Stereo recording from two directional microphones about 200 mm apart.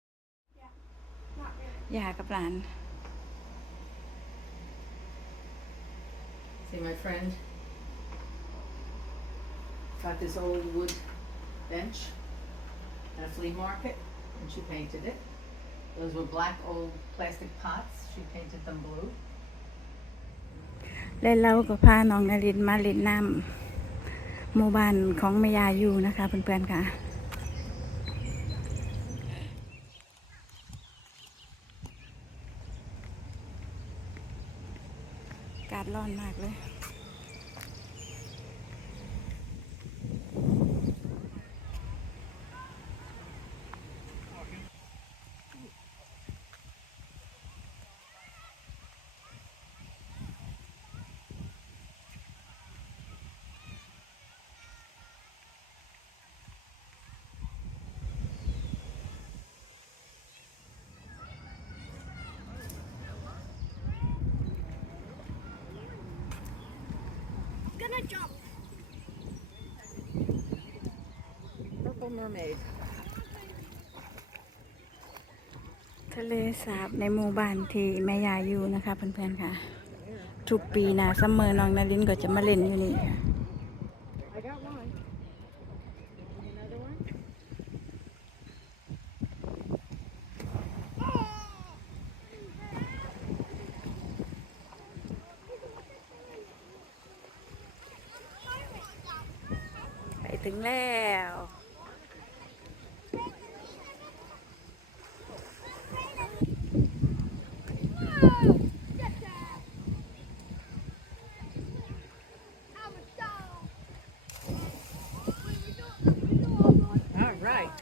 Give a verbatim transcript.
Yeah, kaplan. See, my friend got this old wood bench at a flea market, and she painted it. Those were black old plastic pots. She painted them blue. แล้วเราก็พาน้องนรินมาเล่นน้ำหมู่บ้านของแม่ยายอยู่นะคะเพื่อนๆค่ะอากาศร้อนมากเลยJump. Purple mermaid. ทะเลสาบในหมู่บ้านที่แม่ยายอยู่นะคะเพื่อนๆค่ะทุกปีนะซัมเมอร์น้องนรินก็จะมาเล่นอยู่นี่ค่ะถึงแล้ว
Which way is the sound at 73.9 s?
15° right (ahead or behind).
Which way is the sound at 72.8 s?
20° right (ahead or behind).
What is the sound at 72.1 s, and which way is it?
Speech, 40° right (ahead or behind).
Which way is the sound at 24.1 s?
10° left (ahead or behind).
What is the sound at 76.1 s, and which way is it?
A woman's voice, 10° left (ahead or behind).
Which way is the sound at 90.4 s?
10° right (ahead or behind).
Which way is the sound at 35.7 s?
Centre (ahead or behind).